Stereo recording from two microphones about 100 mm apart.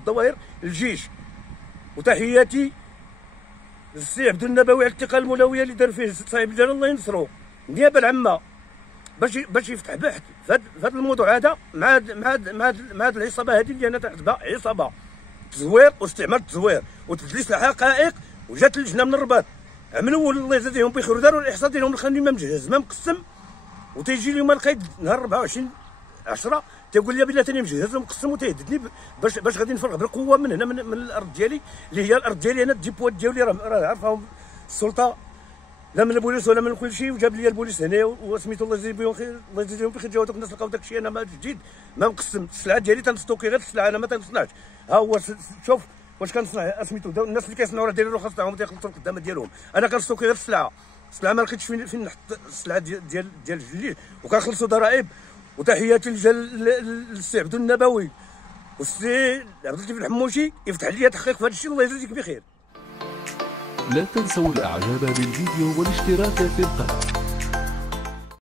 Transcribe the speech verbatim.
ظواهر الجيش. وتحياتي للسي عبد النبوي على الثقه المولويه اللي دار فيه صاحب الجلاله الله ينصرو، النيابه العامه باش باش يفتح بحث في هذا الموضوع هذا مع مع مع مع هذه العصابه هذه اللي انا تحسبها عصابه تزوير واستعمال التزوير وتدليس الحقائق. وجات اللجنه من الرباط عملوا الله يجازيهم بخير وداروا الاحصاء ديالهم الخاني ما مجهز ما مقسم، وتيجي اليوم القيد نهار أربعة وعشرين عشرة تيقول لي بلا تاني مجهز ومقسم وتيهددني باش باش غادي نفرغ بالقوه من هنا من, من الارض ديالي اللي هي الارض ديالي انا. الديبوات ديالي راه عارفهم السلطه لا من البوليس ولا من كل شيء، وجاب لي البوليس هنا وسميتو الله يجزيهم بخير الله يجزيهم بخير. جاو دوك الناس لقاو داك الشيء انا ما جديد ما مقسم. السلعه ديالي تنستوكي غير السلعه انا ما تنصنعش. ها هو شوف واش كنصنع سميتو الناس اللي كيصنعوا راه دايرين الرخص تاعهم تيخلصوا الخدامه ديالهم. انا كنستوكي غير السلعه السلعه ما لقيتش فين فين نحط السلعه ديال ديال ديال الجليل وكنخلصوا ضرائب. وتحياتي للسي عبد النبوي والسي عبد اللطيف الحموشي يفتح لي تحقيق في هذا الشيء الله يجزيك بخير. لا تنسوا الاعجاب بالفيديو والاشتراك في القناه.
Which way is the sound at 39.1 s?
20° right (ahead or behind).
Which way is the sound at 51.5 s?
10° right (ahead or behind).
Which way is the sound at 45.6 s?
10° right (ahead or behind).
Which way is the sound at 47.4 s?
10° right (ahead or behind).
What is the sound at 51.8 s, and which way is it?
Speech, centre (ahead or behind).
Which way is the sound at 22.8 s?
10° right (ahead or behind).